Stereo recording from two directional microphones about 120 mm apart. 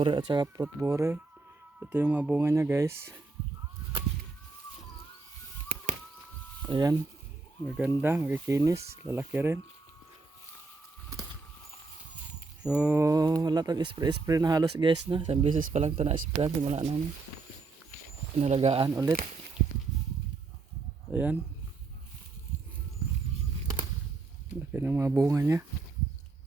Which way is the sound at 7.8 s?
20° right (ahead or behind).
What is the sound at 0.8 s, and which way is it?
Speech, 25° right (ahead or behind).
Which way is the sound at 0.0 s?
40° right (ahead or behind).